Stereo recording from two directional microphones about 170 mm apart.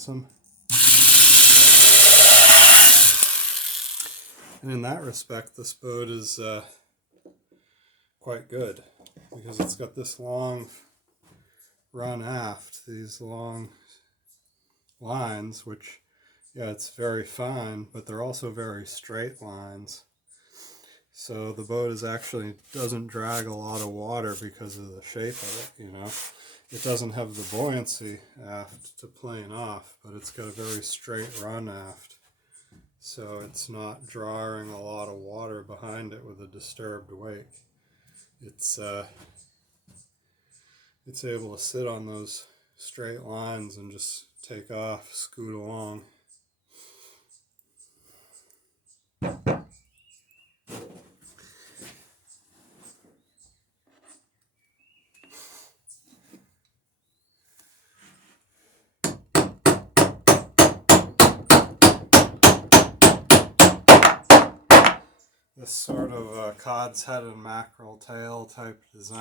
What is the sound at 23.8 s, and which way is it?
Speech, 20° right (ahead or behind).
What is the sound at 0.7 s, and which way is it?
Water, 10° left (ahead or behind).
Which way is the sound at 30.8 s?
25° right (ahead or behind).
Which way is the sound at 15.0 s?
25° right (ahead or behind).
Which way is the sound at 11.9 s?
25° right (ahead or behind).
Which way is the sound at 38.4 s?
25° right (ahead or behind).